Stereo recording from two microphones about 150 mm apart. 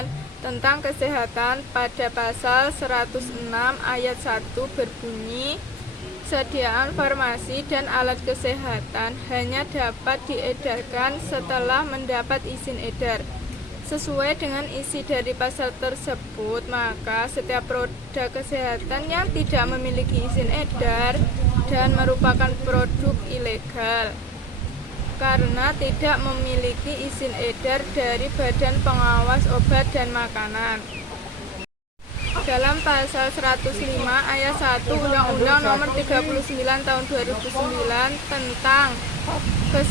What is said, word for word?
tentang kesehatan pada pasal seratus enam ayat satu berbunyi, sediaan farmasi dan alat kesehatan hanya dapat diedarkan setelah mendapat izin edar. Sesuai dengan isi dari pasal tersebut, maka setiap produk kesehatan yang tidak memiliki izin edar dan merupakan produk ilegal karena tidak memiliki izin edar dari Badan Pengawas Obat dan Makanan. Dalam pasal seratus lima ayat satu Undang-Undang Nomor tiga puluh sembilan Tahun dua ribu sembilan tentang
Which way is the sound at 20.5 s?
15° right (ahead or behind).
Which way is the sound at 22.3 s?
10° right (ahead or behind).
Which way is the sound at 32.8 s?
15° right (ahead or behind).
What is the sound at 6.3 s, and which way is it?
Speech, 15° right (ahead or behind).